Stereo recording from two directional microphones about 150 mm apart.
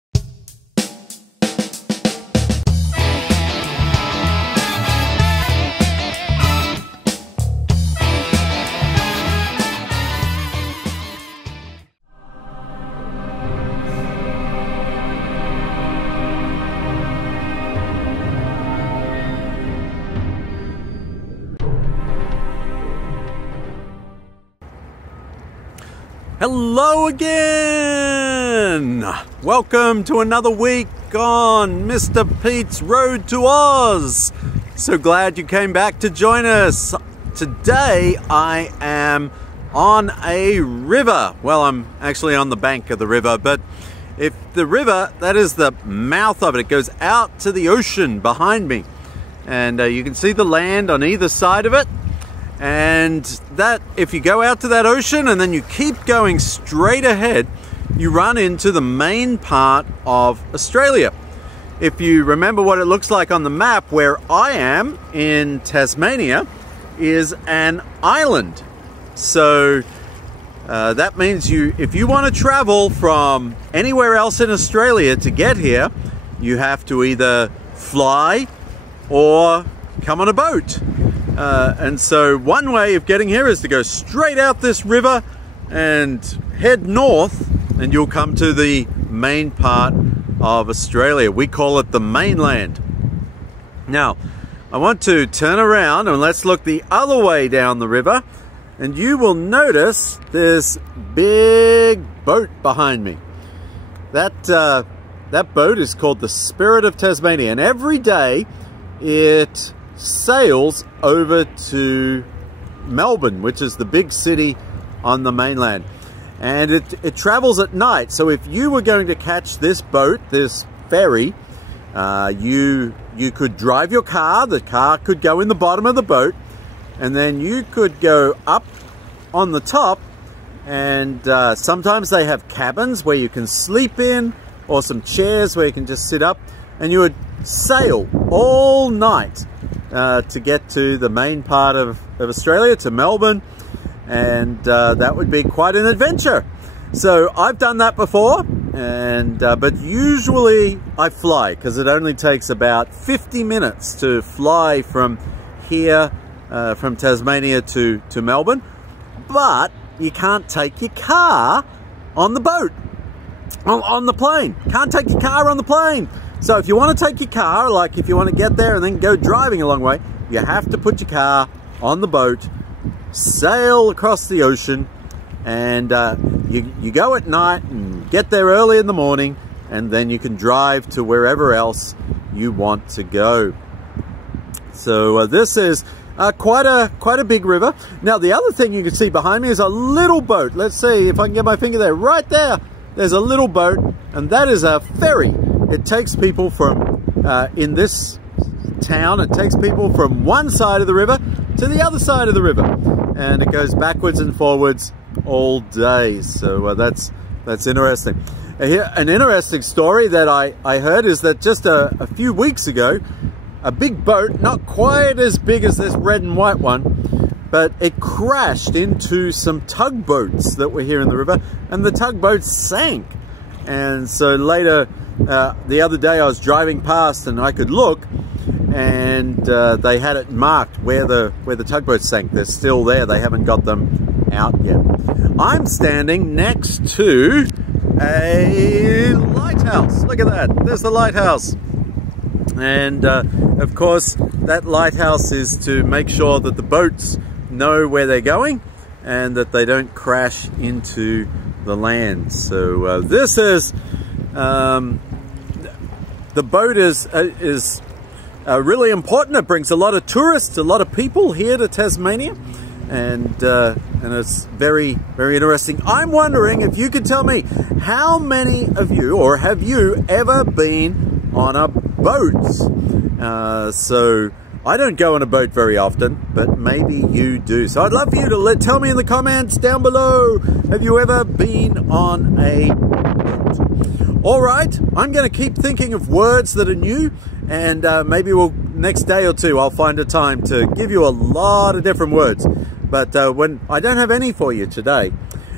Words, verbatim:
Hello again! Welcome to another week on Mister Pete's Road to Oz. So glad you came back to join us. Today I am on a river. Well, I'm actually on the bank of the river, but if the river, that is the mouth of it. It goes out to the ocean behind me. And uh, you can see the land on either side of it. And that, if you go out to that ocean and then you keep going straight ahead, you run into the main part of Australia. If you remember what it looks like on the map, where I am in Tasmania is an island. So uh, that means you, if you want to travel from anywhere else in Australia to get here, you have to either fly or come on a boat. Uh, and so one way of getting here is to go straight out this river and head north, and you'll come to the main part of Australia. We call it the mainland. Now, I want to turn around and let's look the other way down the river, and you will notice this big boat behind me. That, uh, that boat is called the Spirit of Tasmania, and every day it sails over to Melbourne, which is the big city on the mainland, and it, it travels at night. So if you were going to catch this boat, this ferry, uh, you you could drive your car, the car could go in the bottom of the boat, and then you could go up on the top, and uh, sometimes they have cabins where you can sleep in, or some chairs where you can just sit up, and you would sail all night Uh, to get to the main part of, of Australia, to Melbourne, and uh, that would be quite an adventure. So I've done that before, and uh, but usually I fly, because it only takes about fifty minutes to fly from here, uh, from Tasmania to, to Melbourne, but you can't take your car on the boat, on, on the plane. Can't take your car on the plane. So if you want to take your car, like if you want to get there and then go driving a long way, you have to put your car on the boat, sail across the ocean, and uh, you, you go at night and get there early in the morning, and then you can drive to wherever else you want to go. So uh, this is uh, quite a quite a big river. Now the other thing you can see behind me is a little boat. Let's see if I can get my finger there. Right there, there's a little boat, and that is a ferry. It takes people from, uh, in this town, it takes people from one side of the river to the other side of the river. And it goes backwards and forwards all day. So uh, that's that's interesting. Here, an interesting story that I, I heard is that just a, a few weeks ago, a big boat, not quite as big as this red and white one, but it crashed into some tugboats that were here in the river, and the tugboats sank. And so later, uh, the other day I was driving past and I could look, and uh, they had it marked where the where the tugboats sank. They're still there. They haven't got them out yet. I'm standing next to a lighthouse. Look at that. There's the lighthouse. And uh, of course, that lighthouse is to make sure that the boats know where they're going and that they don't crash into the land. So uh, this is um, the boat is uh, is uh, really important. It brings a lot of tourists, a lot of people here to Tasmania, and uh, and it's very very interesting. I'm wondering if you could tell me, how many of you, or have you ever been on a boat? Uh, so I don't go on a boat very often, but maybe you do. So I'd love for you to let, tell me in the comments down below, have you ever been on a boat? All right, I'm going to keep thinking of words that are new, and uh, maybe we'll, next day or two, I'll find a time to give you a lot of different words. But uh, when I don't have any for you today.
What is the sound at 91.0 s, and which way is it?
Speech, 5° right (ahead or behind).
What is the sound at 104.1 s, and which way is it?
Speech, 25° right (ahead or behind).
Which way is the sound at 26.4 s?
Centre (ahead or behind).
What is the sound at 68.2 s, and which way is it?
Speech, 5° right (ahead or behind).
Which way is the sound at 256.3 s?
20° right (ahead or behind).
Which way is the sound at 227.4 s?
25° right (ahead or behind).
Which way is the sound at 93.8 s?
5° right (ahead or behind).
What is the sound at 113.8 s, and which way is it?
Speech, 25° right (ahead or behind).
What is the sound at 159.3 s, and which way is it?
Speech, 20° right (ahead or behind).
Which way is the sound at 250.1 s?
15° right (ahead or behind).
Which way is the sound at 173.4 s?
25° right (ahead or behind).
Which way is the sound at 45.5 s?
Centre (ahead or behind).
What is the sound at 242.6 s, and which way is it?
Speech, 10° right (ahead or behind).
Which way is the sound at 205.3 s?
25° right (ahead or behind).